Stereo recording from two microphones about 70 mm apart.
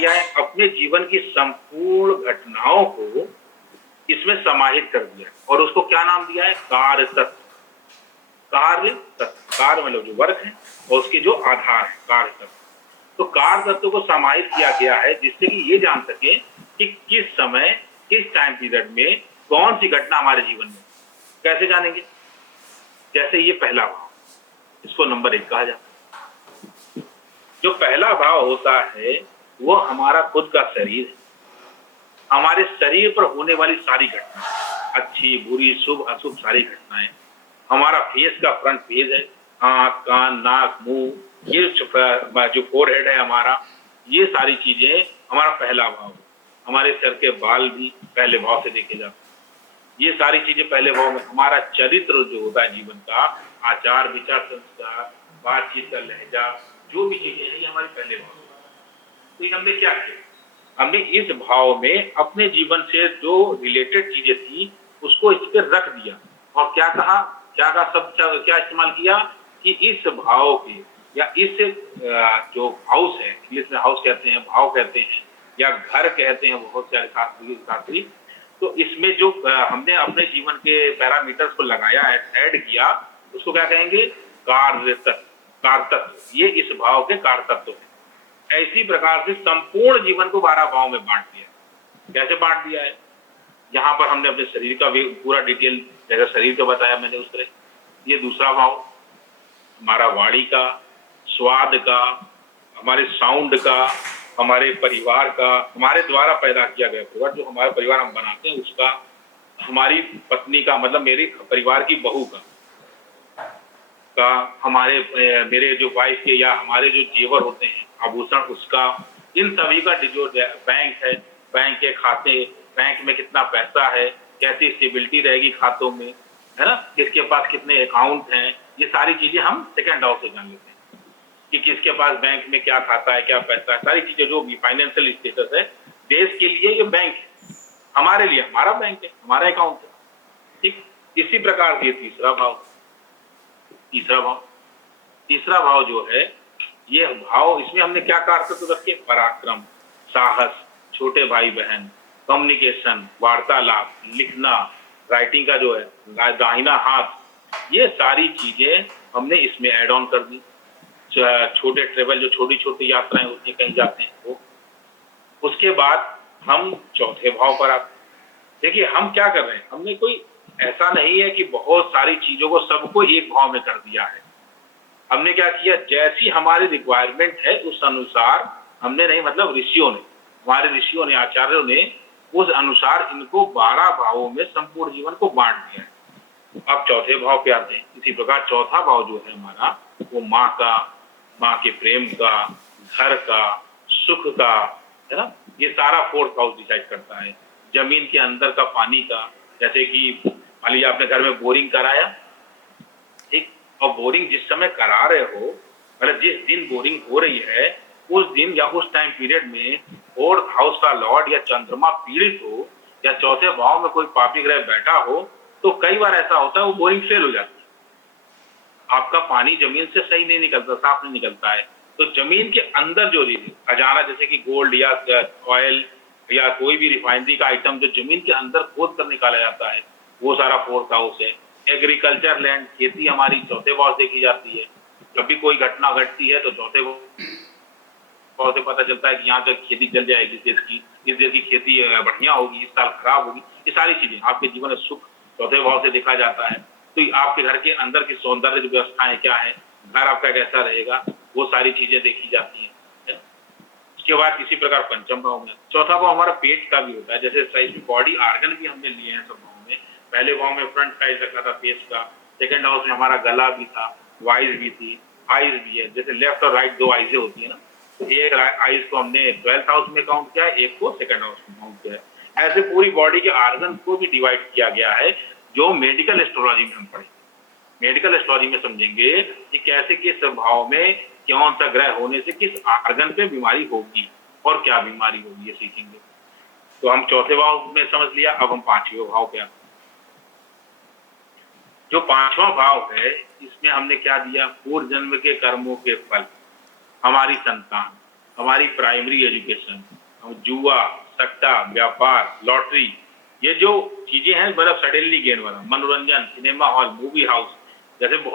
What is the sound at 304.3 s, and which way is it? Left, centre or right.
A man's voice, right.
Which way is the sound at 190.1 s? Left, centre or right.
Right.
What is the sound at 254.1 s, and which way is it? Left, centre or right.
A man's voice, right.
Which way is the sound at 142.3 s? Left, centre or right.
Right.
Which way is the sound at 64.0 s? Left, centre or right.
Left.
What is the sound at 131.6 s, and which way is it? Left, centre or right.
A man's voice, right.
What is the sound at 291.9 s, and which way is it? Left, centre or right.
A man's voice, right.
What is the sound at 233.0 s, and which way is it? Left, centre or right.
A man's voice, right.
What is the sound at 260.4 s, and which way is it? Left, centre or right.
A man's voice, right.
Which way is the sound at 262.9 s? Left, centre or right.
Right.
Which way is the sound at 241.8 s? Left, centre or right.
Right.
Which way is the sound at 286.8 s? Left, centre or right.
Right.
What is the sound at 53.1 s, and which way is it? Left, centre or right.
A man's voice, right.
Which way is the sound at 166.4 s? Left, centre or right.
Right.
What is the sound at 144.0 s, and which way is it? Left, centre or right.
A man's voice, right.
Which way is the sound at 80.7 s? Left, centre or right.
Right.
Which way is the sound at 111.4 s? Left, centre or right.
Right.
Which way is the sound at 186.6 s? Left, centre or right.
Right.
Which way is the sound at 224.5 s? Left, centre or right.
Right.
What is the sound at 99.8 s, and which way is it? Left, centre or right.
A man's voice, right.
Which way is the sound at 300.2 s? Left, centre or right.
Right.